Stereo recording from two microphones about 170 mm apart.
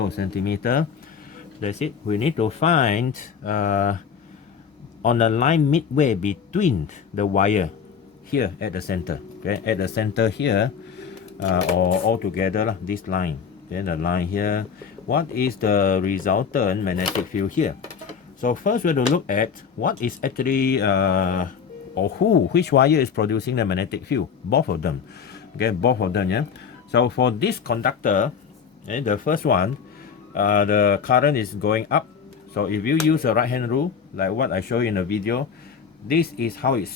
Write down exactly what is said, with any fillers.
centimeter. That's it. We need to find uh, on the line midway between the wire here at the center. Okay, at the center here, uh, or all together this line. Then the line here. What is the resultant magnetic field here? So first we have to look at what is actually uh, or who, which wire is producing the magnetic field. Both of them. Okay, both of them. Yeah. So for this conductor, okay, the first one, uh, the current is going up. So if you use a right hand rule, like what I show you in the video, this is how it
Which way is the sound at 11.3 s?
75° left (ahead or behind).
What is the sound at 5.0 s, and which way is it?
A man's voice, 45° left (ahead or behind).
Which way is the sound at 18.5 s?
50° left (ahead or behind).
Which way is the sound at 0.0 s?
70° left (ahead or behind).